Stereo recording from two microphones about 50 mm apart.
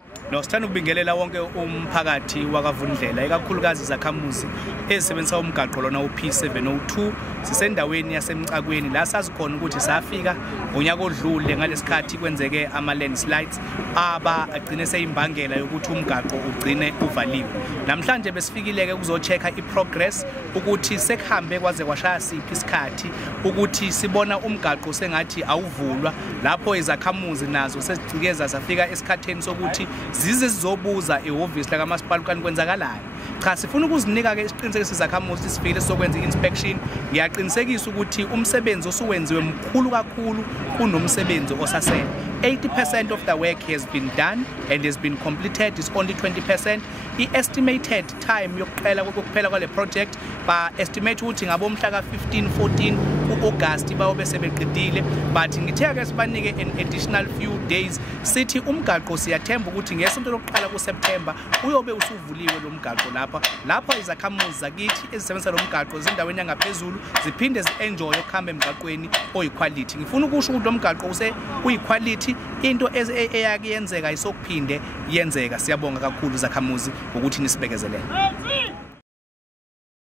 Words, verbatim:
No sithanda ukubingelela wonke umphakathi wakavundlela ikakhulukazi zakhamuzi ezisebenzisa umgaqo lona u P seven oh two sisendaweni yasemcakweni la sazikhona ukuthi safika ngonyaka odlule ngalesikhathi kwenzeke ama landslides aba agcine seyimbangela yokuthi umgaqo ugcine uvaliwe. Namhlanje besifikileke kuzochecka iprogress ukuthi sekuhambe kwaze kwashaya siphi isikhathi ukuthi sibona umgaqo sengathi awuvulwa lapho izakhamuzi nazo sezicikeza zafika esikhatheni sokuthi zize sizobuza ehhovisi laka masipala kani kwenzakalani. Cha sifuna ukuzinika ke isiqinisekiso zakhamuzi sifile sokwenza inspection. Ngiyaqinisekisa ukuthi umsebenzi osuwenziwe mkhulu kakhulu kunomsebenzi osasele. eighty percent of the work has been done and has been completed. Is only twenty percent. The estimated time yokuqala kokuphela kwale project ba estimate ukuthi ngabomhla ka fifteen fourteen uAugust bayobe sebeqedile, but ngithe ke sibanike an additional few days sithi umgaqo siyathemba ukuthi ngesonto lokuqala kuSeptember uyobe usuvuliwe lo mgaqo lapha lapha izakhamuzi zakithi ezisebenzisa lo mgaqo ezindaweni yangaphezulu ziphinde zi-enjoy ukuhamba emgaqweni oyiquality. Ngifuna ukusho ukuthi lo mgaqo use uyiquality, into eyake yenzeka isokuphinde yenzeka. Siyabonga kakhulu zakhamuzi ukuthi nisibekezelele.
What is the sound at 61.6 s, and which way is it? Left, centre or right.
Speech, centre.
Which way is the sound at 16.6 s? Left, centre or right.
Centre.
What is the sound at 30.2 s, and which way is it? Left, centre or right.
Speech, centre.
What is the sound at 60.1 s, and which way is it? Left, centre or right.
Speech, centre.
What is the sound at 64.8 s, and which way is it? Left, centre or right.
Speech, centre.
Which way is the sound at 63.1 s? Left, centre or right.
Centre.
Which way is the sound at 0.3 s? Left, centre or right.
Centre.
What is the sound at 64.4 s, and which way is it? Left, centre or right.
Music, centre.